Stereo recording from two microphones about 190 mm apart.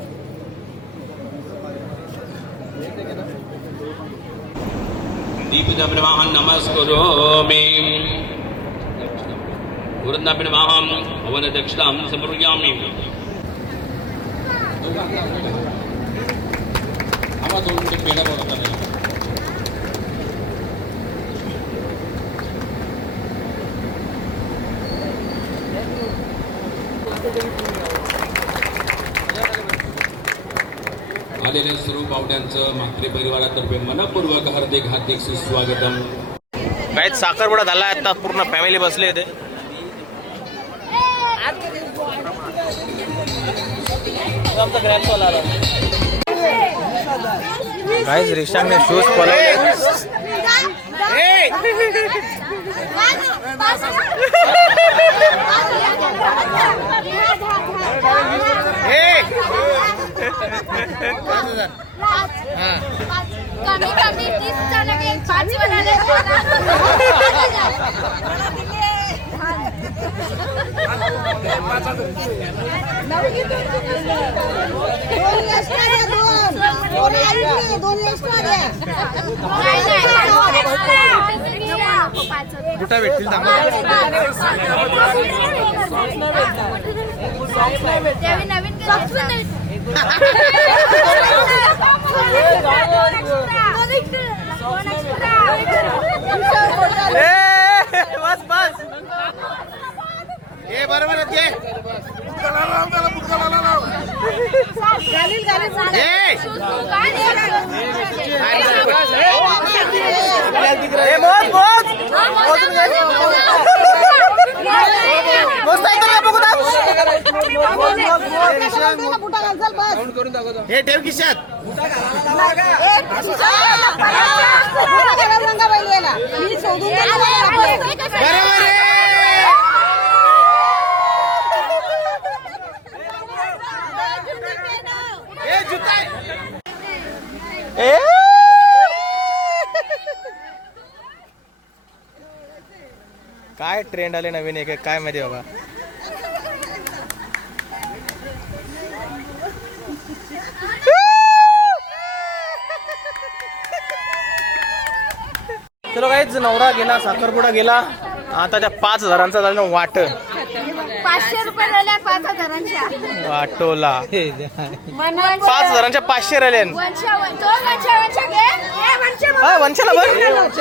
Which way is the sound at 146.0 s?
50° right (ahead or behind).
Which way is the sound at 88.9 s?
15° left (ahead or behind).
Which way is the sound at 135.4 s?
60° right (ahead or behind).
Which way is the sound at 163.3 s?
5° right (ahead or behind).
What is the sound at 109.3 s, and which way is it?
Chatter, 10° right (ahead or behind).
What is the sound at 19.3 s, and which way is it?
Vehicle, 70° right (ahead or behind).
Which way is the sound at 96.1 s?
20° left (ahead or behind).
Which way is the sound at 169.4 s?
25° right (ahead or behind).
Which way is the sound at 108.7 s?
50° right (ahead or behind).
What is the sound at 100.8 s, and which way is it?
Speech, 65° right (ahead or behind).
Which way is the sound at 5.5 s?
15° left (ahead or behind).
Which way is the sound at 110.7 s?
30° right (ahead or behind).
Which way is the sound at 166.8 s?
15° left (ahead or behind).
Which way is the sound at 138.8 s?
30° right (ahead or behind).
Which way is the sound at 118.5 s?
40° left (ahead or behind).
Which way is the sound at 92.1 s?
25° left (ahead or behind).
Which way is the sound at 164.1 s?
55° right (ahead or behind).